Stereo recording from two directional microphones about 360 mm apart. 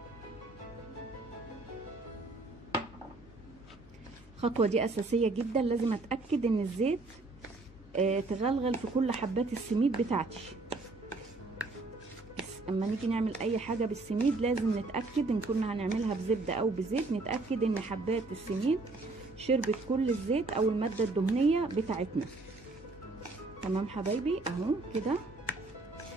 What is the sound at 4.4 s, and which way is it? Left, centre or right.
A woman's voice, centre.